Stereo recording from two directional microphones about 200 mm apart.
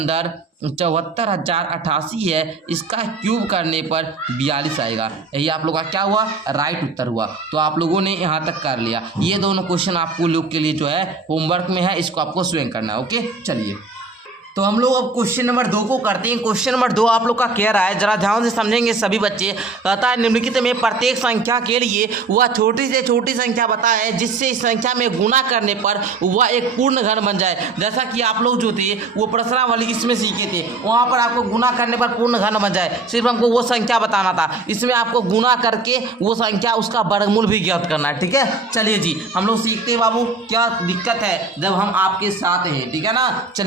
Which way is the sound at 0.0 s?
30° right (ahead or behind).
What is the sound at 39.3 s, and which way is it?
A man's voice, 10° right (ahead or behind).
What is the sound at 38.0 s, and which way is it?
Speech, 15° left (ahead or behind).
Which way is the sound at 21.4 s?
15° right (ahead or behind).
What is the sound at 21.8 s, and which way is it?
A man's voice, 40° right (ahead or behind).